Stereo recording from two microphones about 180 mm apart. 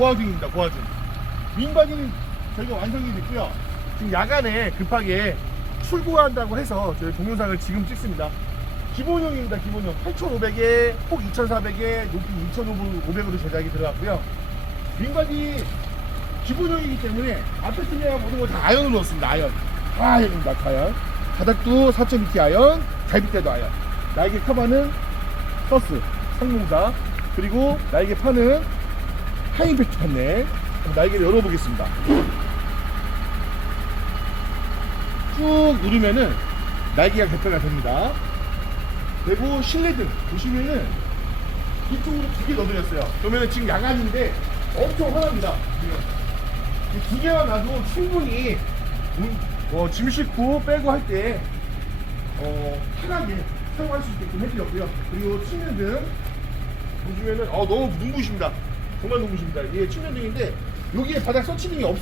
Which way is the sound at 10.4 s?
20° left (ahead or behind).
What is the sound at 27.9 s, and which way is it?
Speech, 15° right (ahead or behind).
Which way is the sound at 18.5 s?
25° right (ahead or behind).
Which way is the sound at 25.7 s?
20° right (ahead or behind).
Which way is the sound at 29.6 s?
30° right (ahead or behind).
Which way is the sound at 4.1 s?
15° left (ahead or behind).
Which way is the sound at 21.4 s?
30° right (ahead or behind).